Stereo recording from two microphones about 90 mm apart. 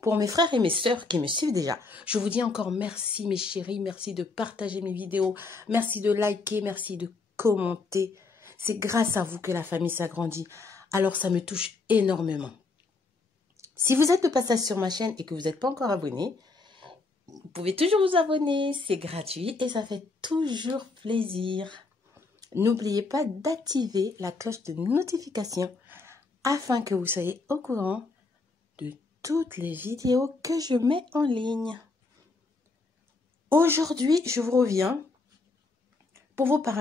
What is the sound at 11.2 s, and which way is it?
A woman's voice, 10° right (ahead or behind).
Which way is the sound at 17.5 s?
90° right.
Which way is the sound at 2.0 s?
15° right (ahead or behind).